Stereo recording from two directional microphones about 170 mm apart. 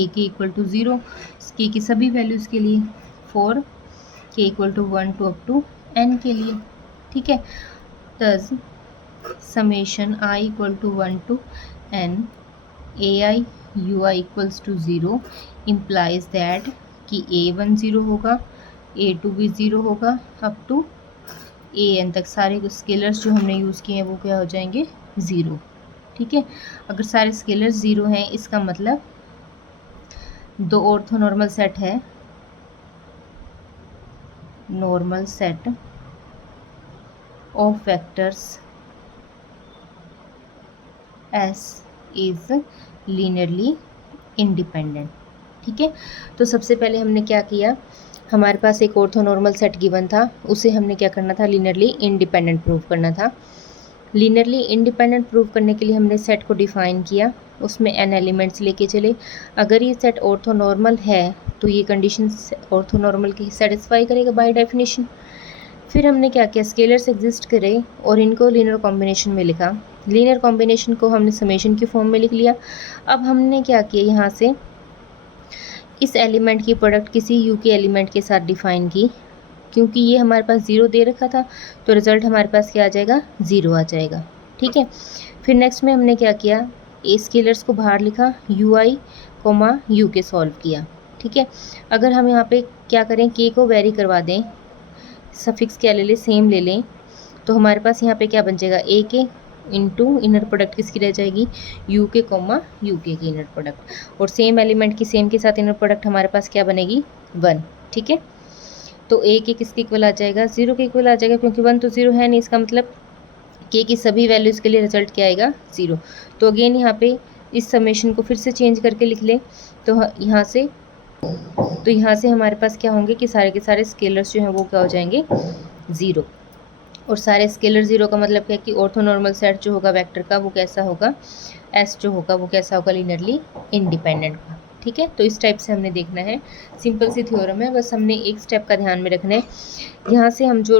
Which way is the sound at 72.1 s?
90° left.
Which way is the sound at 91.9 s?
90° left.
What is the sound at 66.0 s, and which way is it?
A woman's voice, 90° left.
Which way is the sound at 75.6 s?
90° left.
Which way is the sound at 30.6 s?
60° left (ahead or behind).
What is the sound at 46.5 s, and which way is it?
A woman's voice, 80° left.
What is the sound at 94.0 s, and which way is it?
A woman's voice, 90° left.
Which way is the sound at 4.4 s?
65° left (ahead or behind).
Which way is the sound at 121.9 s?
85° left.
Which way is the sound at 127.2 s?
80° left.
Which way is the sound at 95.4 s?
80° left.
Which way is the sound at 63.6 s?
65° left (ahead or behind).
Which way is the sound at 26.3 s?
60° left (ahead or behind).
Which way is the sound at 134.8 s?
85° left.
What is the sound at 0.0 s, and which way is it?
A woman's voice, 65° left (ahead or behind).